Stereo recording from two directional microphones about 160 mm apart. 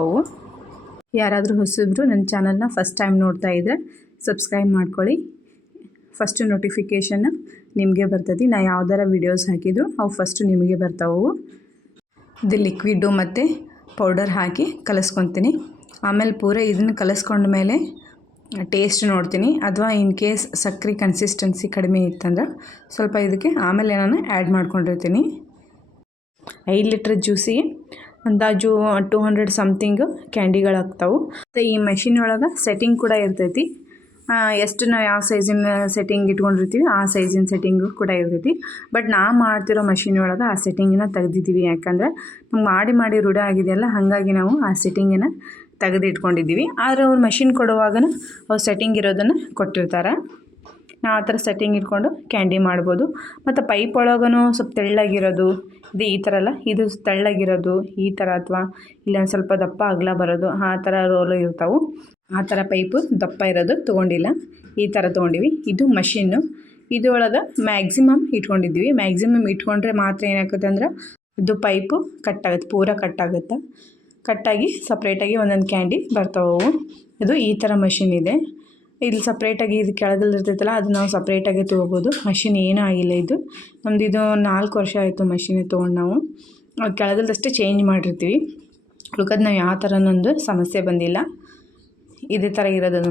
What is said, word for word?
ಯಾರಾದರೂ ಹೊಸಬ್ರು ನನ್ನ ಚಾನಲ್ನ ಫಸ್ಟ್ ಟೈಮ್ ನೋಡ್ತಾ ಇದ್ದರೆ ಸಬ್ಸ್ಕ್ರೈಬ್ ಮಾಡ್ಕೊಳ್ಳಿ. ಫಸ್ಟು ನೋಟಿಫಿಕೇಷನ್ ನಿಮಗೆ ಬರ್ತದೆ. ನಾ ಯಾವ್ದಾರ ವೀಡಿಯೋಸ್ ಹಾಕಿದ್ರು ಅವು ಫಸ್ಟು ನಿಮಗೆ ಬರ್ತಾವೆ. ಇದು ಲಿಕ್ವಿಡ್ಡು ಮತ್ತು ಪೌಡರ್ ಹಾಕಿ ಕಲಿಸ್ಕೊತೀನಿ. ಆಮೇಲೆ ಪೂರ ಇದನ್ನು ಕಲಿಸ್ಕೊಂಡ ಮೇಲೆ ಟೇಸ್ಟ್ ನೋಡ್ತೀನಿ. ಅಥವಾ ಇನ್ ಕೇಸ್ ಸಕ್ಕರೆ ಕನ್ಸಿಸ್ಟೆನ್ಸಿ ಕಡಿಮೆ ಇತ್ತಂದ್ರೆ ಸ್ವಲ್ಪ ಇದಕ್ಕೆ ಆಮೇಲೆ ನಾನು ಆ್ಯಡ್ ಮಾಡ್ಕೊಂಡಿರ್ತೀನಿ. ಐದು ಲೀಟ್ರ್ ಜ್ಯೂಸಿಗೆ ಅಂದಾಜು ಟೂ ಹಂಡ್ರೆಡ್ ಸಮಥಿಂಗ್ ಕ್ಯಾಂಡಿಗಳಾಗ್ತಾವೆ. ಮತ್ತು ಈ ಮೆಷಿನ್ ಒಳಗೆ ಸೆಟ್ಟಿಂಗ್ ಕೂಡ ಇರ್ತೈತಿ. ಎಷ್ಟು ನಾವು ಯಾವ ಸೈಜಿನ ಸೆಟ್ಟಿಂಗ್ ಇಟ್ಕೊಂಡಿರ್ತೀವಿ ಆ ಸೈಜಿನ ಸೆಟ್ಟಿಂಗು ಕೂಡ ಇರ್ತೈತಿ. ಬಟ್ ನಾ ಮಾಡ್ತಿರೋ ಮಷಿನ್ ಒಳಗೆ ಆ ಸೆಟ್ಟಿಂಗಿನ ತೆಗ್ದಿದ್ದೀವಿ. ಯಾಕಂದರೆ ನಮ್ಗೆ ಮಾಡಿ ಮಾಡಿ ರೂಢ ಆಗಿದೆಯಲ್ಲ, ಹಾಗಾಗಿ ನಾವು ಆ ಸೆಟ್ಟಿಂಗನ್ನು ತೆಗೆದಿಟ್ಕೊಂಡಿದ್ದೀವಿ. ಆದರೆ ಅವ್ರು ಮಷಿನ್ ಕೊಡುವಾಗ ಅವ್ರು ಸೆಟ್ಟಿಂಗ್ ಇರೋದನ್ನು ಕೊಟ್ಟಿರ್ತಾರೆ. ನಾವು ಆ ಥರ ಸೆಟ್ಟಿಂಗ್ ಇಟ್ಕೊಂಡು ಕ್ಯಾಂಡಿ ಮಾಡ್ಬೋದು. ಮತ್ತು ಪೈಪ್ ಒಳಗೂ ಸ್ವಲ್ಪ ತೆಳ್ಳಗಿರೋದು ಇದು ಈ ಥರ ಅಲ್ಲ, ಇದು ತೆಳ್ಳಗಿರೋದು ಈ ಥರ, ಅಥವಾ ಇಲ್ಲ ಸ್ವಲ್ಪ ದಪ್ಪ ಅಗಲ ಬರೋದು ಆ ಥರ ರೋಲು ಇರ್ತಾವೆ. ಆ ಥರ ಪೈಪು ದಪ್ಪ ಇರೋದು ತೊಗೊಂಡಿಲ್ಲ, ಈ ಥರ ತೊಗೊಂಡಿವಿ. ಇದು ಮಷಿನ್ನು. ಇದರೊಳಗೆ ಮ್ಯಾಕ್ಸಿಮಮ್ ಇಟ್ಕೊಂಡಿದ್ವಿ. ಮ್ಯಾಕ್ಸಿಮಮ್ ಇಟ್ಕೊಂಡ್ರೆ ಮಾತ್ರ ಏನಾಗುತ್ತೆ ಅಂದ್ರೆ ಇದು ಪೈಪು ಕಟ್ಟಾಗುತ್ತೆ, ಪೂರ ಕಟ್ಟಾಗುತ್ತೆ. ಕಟ್ಟಾಗಿ ಸಪ್ರೇಟಾಗಿ ಒಂದೊಂದು ಕ್ಯಾಂಡಿ ಬರ್ತಾವೆ. ಇದು ಈ ಥರ ಮಷಿನ್ ಇದೆ. ಇಲ್ಲಿ ಸಪ್ರೇಟಾಗಿ ಇದು ಕೆಳಗಲ್ಲಿ ಇರ್ತೈತಲ್ಲ, ಅದು ನಾವು ಸಪ್ರೇಟಾಗಿ ತೊಗೋಬೋದು. ಮಷಿನ್ ಏನೂ ಆಗಿಲ್ಲ. ಇದು ನಮ್ಮದು ಇದು ನಾಲ್ಕು ವರ್ಷ ಆಯಿತು ಮಷಿನ್ ತೊಗೊಂಡು. ನಾವು ಕೆಳಗಲ್ದಷ್ಟೇ ಚೇಂಜ್ ಮಾಡಿರ್ತೀವಿ. ಉಳ್ಕದು ನಾವು ಯಾವ ಥರ ನಮ್ಮದು ಸಮಸ್ಯೆ ಬಂದಿಲ್ಲ. ಇದೇ ಥರ ಇರೋದು.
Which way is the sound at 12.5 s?
20° left (ahead or behind).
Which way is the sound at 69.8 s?
10° left (ahead or behind).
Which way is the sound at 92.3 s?
10° left (ahead or behind).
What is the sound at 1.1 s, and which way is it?
Speech, 15° left (ahead or behind).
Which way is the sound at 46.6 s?
5° left (ahead or behind).